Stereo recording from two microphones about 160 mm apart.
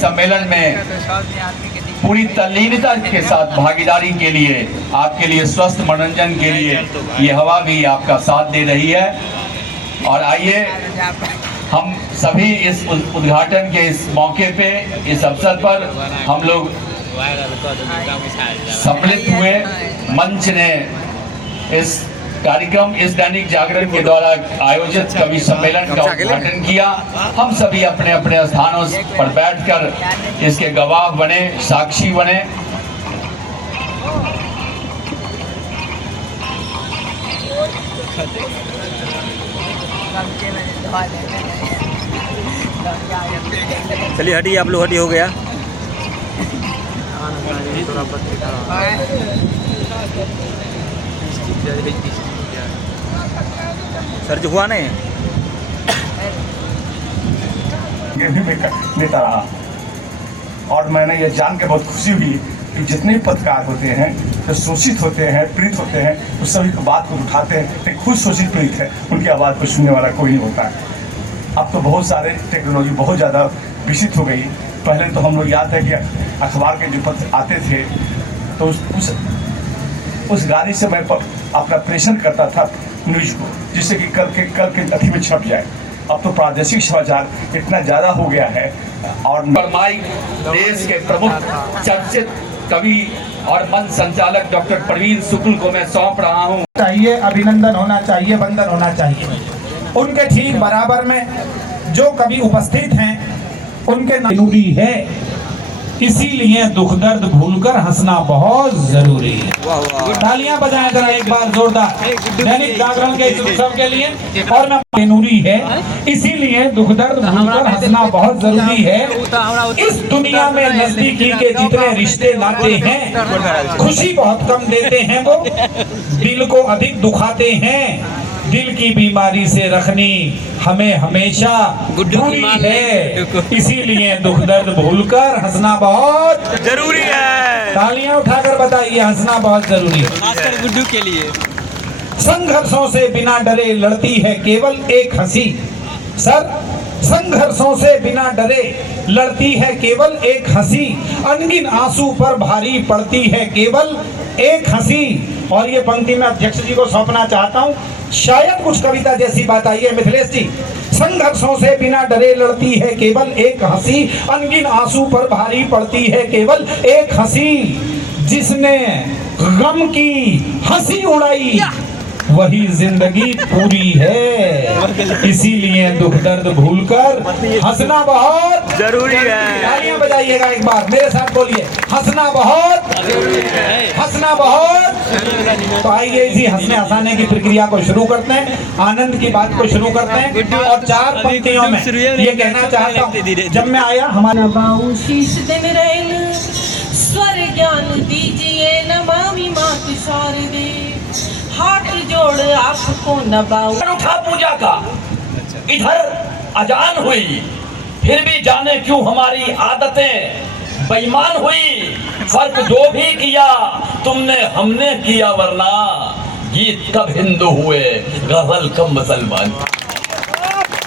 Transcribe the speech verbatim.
सम्मेलन में पूरी तल्लीनता के साथ भागीदारी के लिए, आपके लिए स्वस्थ मनोरंजन के लिए ये हवा भी आपका साथ दे रही है। और आइए हम सभी इस उद्घाटन के इस मौके पे, इस अवसर पर हम लोग सम्मिलित हुए। मंच ने इस कार्यक्रम, इस दैनिक जागरण के द्वारा आयोजित कवि सम्मेलन का उद्घाटन किया। हम सभी अपने अपने स्थानों पर बैठकर इसके गवाह बने, साक्षी बने। चलिए हटिए, आप लोग हटिए, हो गया। सर जो हुआ नहीं ये भी देता रहा। और मैंने ये जान के बहुत खुशी हुई कि जितने भी पत्रकार होते हैं, जो शोषित होते हैं, पीड़ित होते हैं, उस सभी को बात को उठाते हैं। लेकिन खुद शोषित पीड़ित है, उनकी आवाज़ को सुनने वाला कोई नहीं होता है। अब तो बहुत सारे टेक्नोलॉजी बहुत ज़्यादा विकसित हो गई। पहले तो हम लोग याद है कि अखबार के जो पत्र आते थे तो उस उस, उस गाड़ी से मैं अपना प्रेषण करता था न्यूज़ को, जिससे कि कल के कल के अथी में छप जाए। अब तो प्रादेशिक समाचार इतना ज़्यादा हो गया है। और देश के प्रमुख चर्चित कवि और मंच संचालक डॉक्टर प्रवीण शुक्ल को मैं सौंप रहा हूँ। चाहिए अभिनंदन होना चाहिए, वंदन होना चाहिए। उनके ठीक बराबर में जो कवि उपस्थित हैं उनके जरूरी है, इसीलिए दुख दर्द भूलकर हंसना बहुत जरूरी है। तालियां बजाएं जरा एक बार जोरदार दैनिक जागरण के इस उत्सव के लिए। और मैं जरूरी है, इसीलिए दुख दर्द भूलकर हंसना बहुत जरूरी है। इस दुनिया में नजदीकी के जितने रिश्ते नाते हैं, खुशी बहुत कम देते हैं, वो दिल को अधिक दुखाते हैं। दिल की बीमारी से रखनी हमें हमेशा दूरी है, इसीलिए दुख दर्द भूलकर हंसना बहुत जरूरी है। तालियां उठाकर बताइए, हंसना बहुत जरूरी है, खासकर गुड्डू के लिए। संघर्षों से बिना डरे लड़ती है केवल एक हंसी। सर, संघर्षों से बिना डरे लड़ती है केवल एक हंसी। अनगिन आंसू पर भारी पड़ती है केवल एक हंसी। और ये पंक्ति मैं अध्यक्ष जी को सौंपना चाहता हूँ, शायद कुछ कविता जैसी बात आई है। मिथिलेश जी, संघर्षों से बिना डरे लड़ती है केवल एक हंसी। अनगिन आंसू पर भारी पड़ती है केवल एक हंसी। जिसने गम की हंसी उड़ाई वही जिंदगी पूरी है, इसीलिए दुख दर्द भूलकर हंसना बहुत जरूरी है। तालियां बजाइएगा एक बार, मेरे साथ बोलिए, हंसना बहुत जरूरी है, हंसना बहुत। तो आइए इसी हंसने हंसाने की प्रक्रिया को शुरू करते हैं, आनंद की बात को शुरू करते हैं। और चार पंक्तियों में ये कहना चाहता हूँ, जब मैं आया हमारा स्वर ज्ञान दीजिए, नमामि मातु शारदे, हाथ जोड़ आपको नबाऊ। उठा पूजा का, इधर अजान हुई, फिर भी जाने क्यों हमारी आदतें बेईमान हुई। फर्क जो भी किया तुमने हमने किया, वरना गीत कब हिंदू हुए, गजल कब मुसलमान।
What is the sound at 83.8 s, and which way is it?
Speech, 35° right (ahead or behind).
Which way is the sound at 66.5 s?
30° right (ahead or behind).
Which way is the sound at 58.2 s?
35° right (ahead or behind).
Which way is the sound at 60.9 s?
35° right (ahead or behind).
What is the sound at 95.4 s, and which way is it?
A man's voice, 30° right (ahead or behind).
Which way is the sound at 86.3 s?
35° right (ahead or behind).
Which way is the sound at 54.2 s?
20° left (ahead or behind).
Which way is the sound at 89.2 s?
30° right (ahead or behind).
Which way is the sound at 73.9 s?
30° right (ahead or behind).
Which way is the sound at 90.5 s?
35° right (ahead or behind).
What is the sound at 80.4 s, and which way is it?
Speech, 30° right (ahead or behind).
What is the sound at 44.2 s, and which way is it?
Speech, 15° left (ahead or behind).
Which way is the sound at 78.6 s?
30° right (ahead or behind).